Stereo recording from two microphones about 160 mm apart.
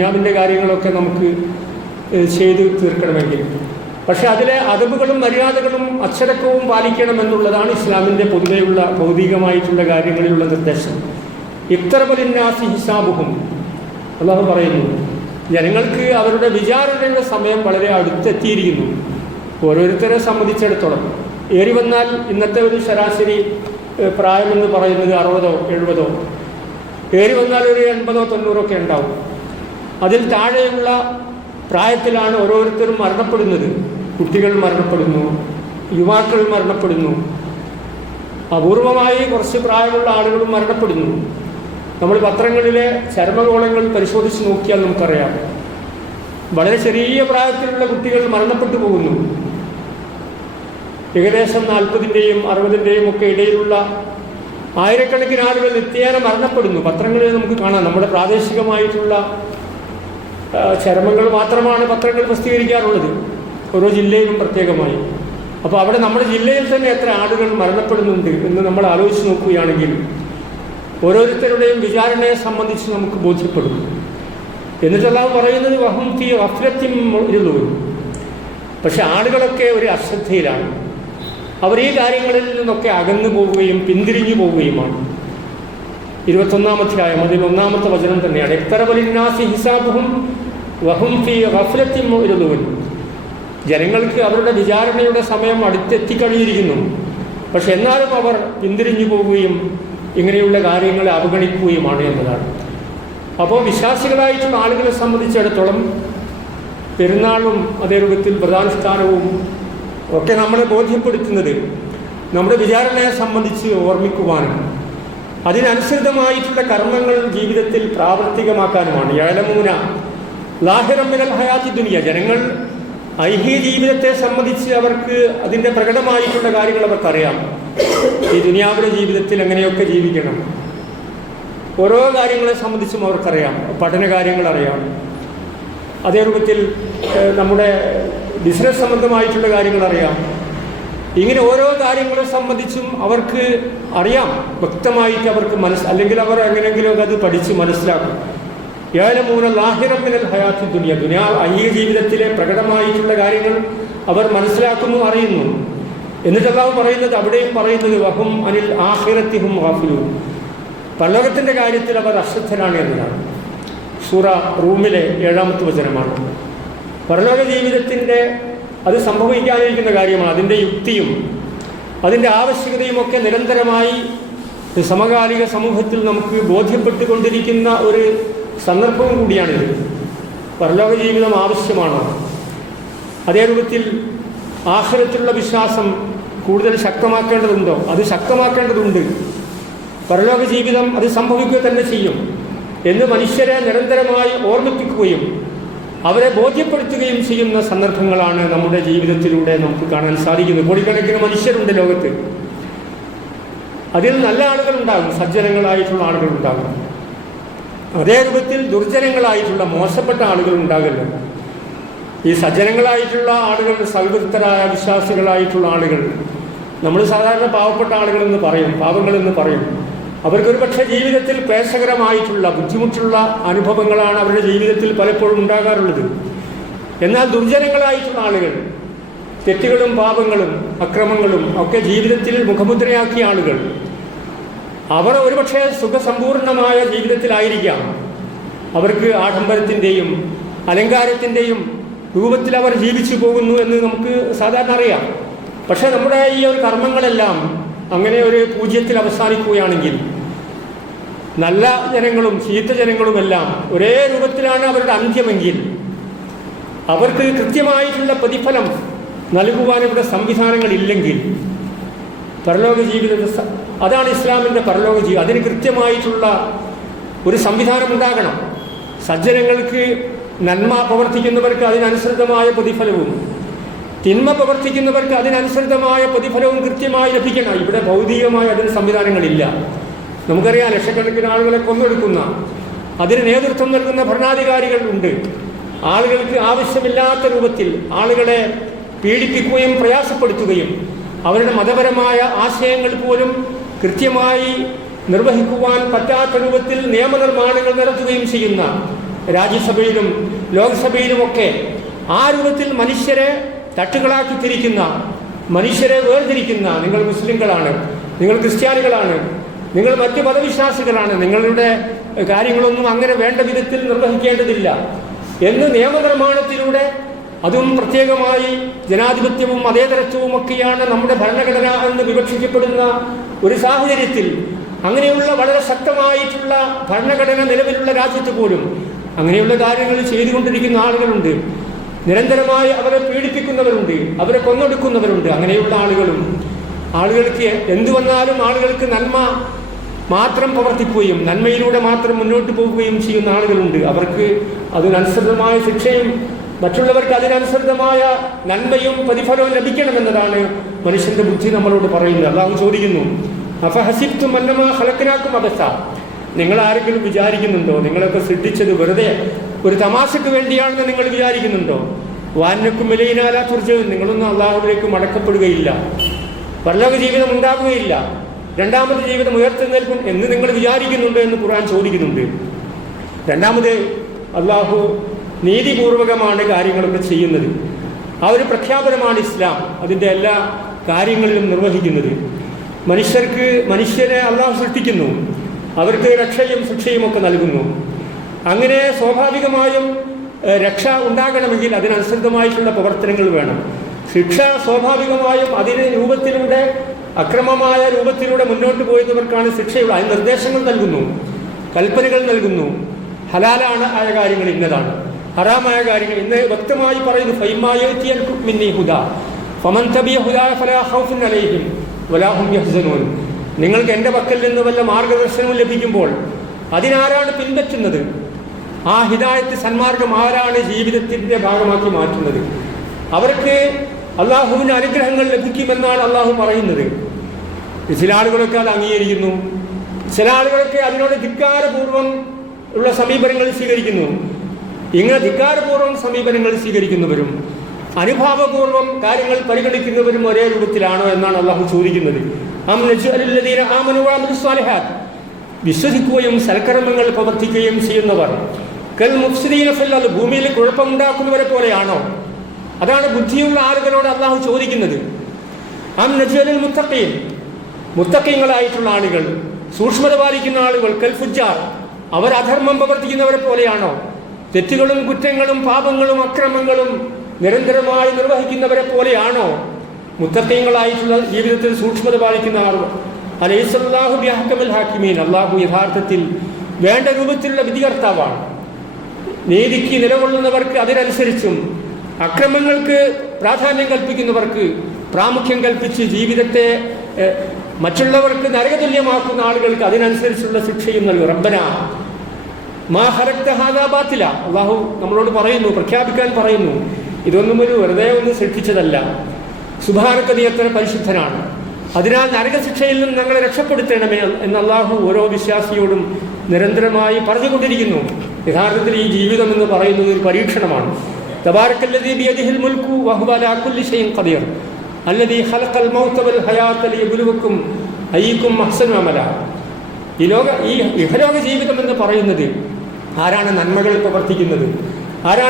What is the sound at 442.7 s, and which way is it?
A man's voice, 50° right (ahead or behind).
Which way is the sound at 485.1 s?
45° right (ahead or behind).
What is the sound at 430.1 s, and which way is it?
A man's voice, 50° right (ahead or behind).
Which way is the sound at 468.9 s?
45° right (ahead or behind).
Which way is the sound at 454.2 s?
45° right (ahead or behind).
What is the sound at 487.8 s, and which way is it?
A man's voice, 45° right (ahead or behind).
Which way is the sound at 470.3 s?
45° right (ahead or behind).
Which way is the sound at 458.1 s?
45° right (ahead or behind).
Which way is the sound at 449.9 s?
45° right (ahead or behind).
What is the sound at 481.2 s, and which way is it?
A man's voice, 55° right (ahead or behind).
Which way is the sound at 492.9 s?
50° right (ahead or behind).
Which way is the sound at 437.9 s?
50° right (ahead or behind).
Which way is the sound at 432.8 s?
50° right (ahead or behind).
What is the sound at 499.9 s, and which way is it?
A man's voice, 45° right (ahead or behind).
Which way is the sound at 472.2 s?
45° right (ahead or behind).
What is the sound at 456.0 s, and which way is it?
A man's voice, 50° right (ahead or behind).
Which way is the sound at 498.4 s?
50° right (ahead or behind).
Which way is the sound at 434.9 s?
50° right (ahead or behind).